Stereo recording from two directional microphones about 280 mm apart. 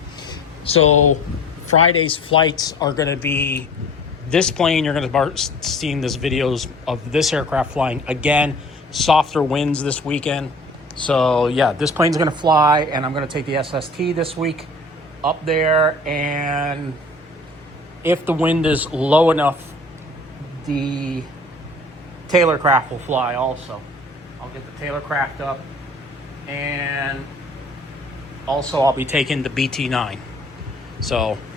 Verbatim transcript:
So Friday's flights are going to be this plane. You're going to start seeing this videos of this aircraft flying again. Softer winds this weekend. So yeah, this plane's going to fly, and I'm going to take the S S T this week up there. And if the wind is low enough, the Taylor craft will fly also. I'll get the Taylor craft up, and also I'll be taking the B T nine. So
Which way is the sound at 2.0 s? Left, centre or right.
Centre.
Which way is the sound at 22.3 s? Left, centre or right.
Centre.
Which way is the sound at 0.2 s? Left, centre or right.
Centre.